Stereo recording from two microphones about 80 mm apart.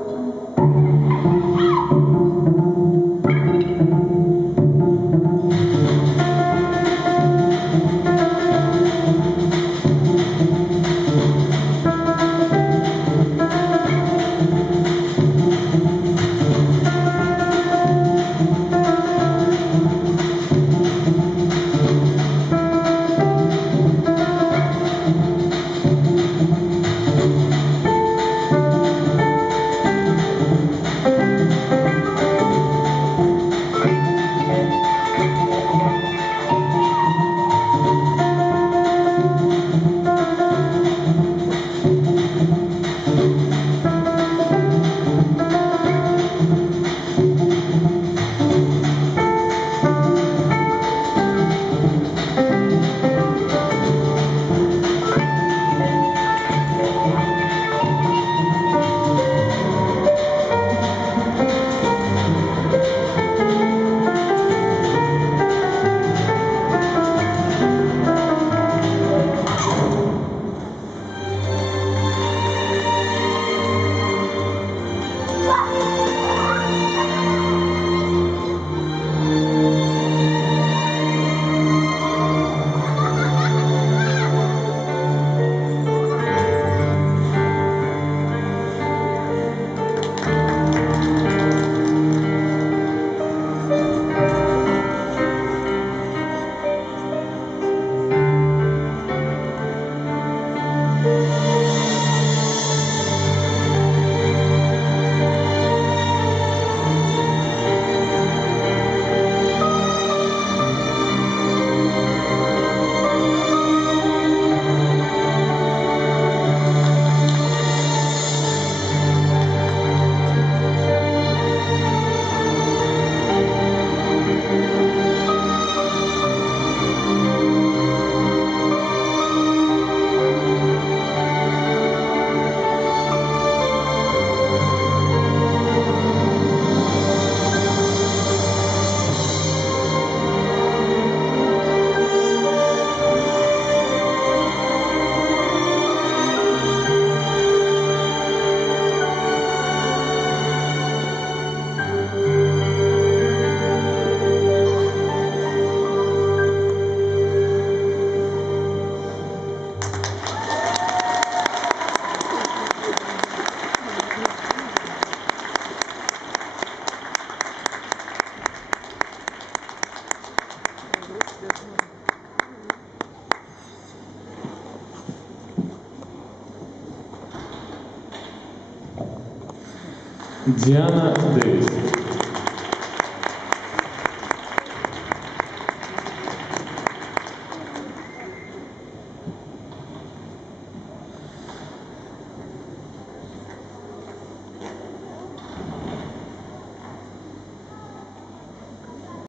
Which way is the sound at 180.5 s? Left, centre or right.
Centre.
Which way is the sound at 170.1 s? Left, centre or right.
Left.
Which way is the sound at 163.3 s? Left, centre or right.
Centre.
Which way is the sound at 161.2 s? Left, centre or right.
Centre.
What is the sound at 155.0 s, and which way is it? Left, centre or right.
Music, centre.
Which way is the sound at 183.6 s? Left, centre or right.
Centre.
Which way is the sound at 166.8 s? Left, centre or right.
Right.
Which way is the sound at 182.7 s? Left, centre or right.
Centre.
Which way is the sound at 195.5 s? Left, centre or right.
Centre.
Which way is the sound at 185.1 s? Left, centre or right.
Centre.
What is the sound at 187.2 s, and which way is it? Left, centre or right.
Run, centre.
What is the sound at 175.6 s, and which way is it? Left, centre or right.
Boat, centre.